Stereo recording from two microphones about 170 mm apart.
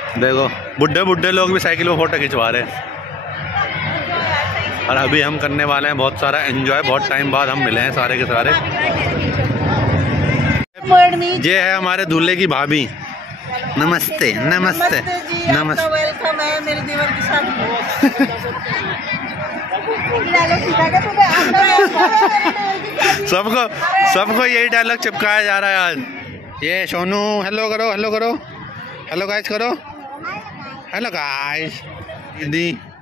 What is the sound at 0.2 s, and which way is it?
A man's voice, 20° left (ahead or behind).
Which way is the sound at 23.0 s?
5° left (ahead or behind).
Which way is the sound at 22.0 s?
5° left (ahead or behind).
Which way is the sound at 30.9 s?
Centre (ahead or behind).